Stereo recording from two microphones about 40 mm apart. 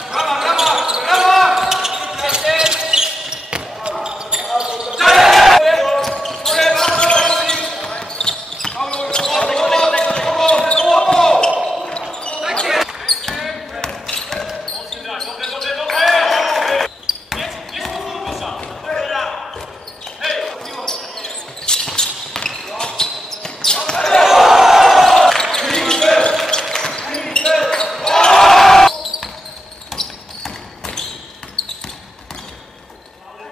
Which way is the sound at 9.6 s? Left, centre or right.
Centre.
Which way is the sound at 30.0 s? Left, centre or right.
Centre.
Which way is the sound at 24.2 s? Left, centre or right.
Centre.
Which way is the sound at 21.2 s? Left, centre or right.
Centre.